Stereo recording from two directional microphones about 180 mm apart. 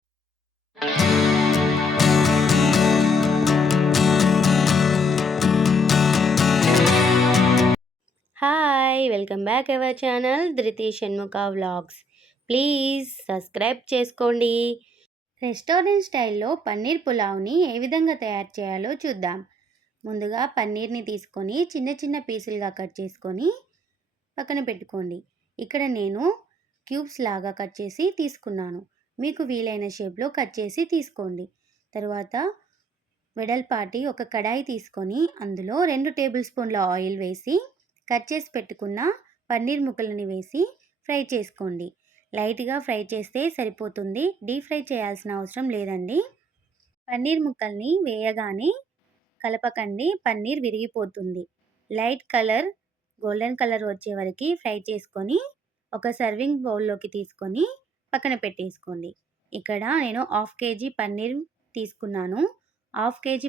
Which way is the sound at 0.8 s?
Centre (ahead or behind).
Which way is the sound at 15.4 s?
25° right (ahead or behind).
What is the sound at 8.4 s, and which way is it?
A woman's voice, 10° right (ahead or behind).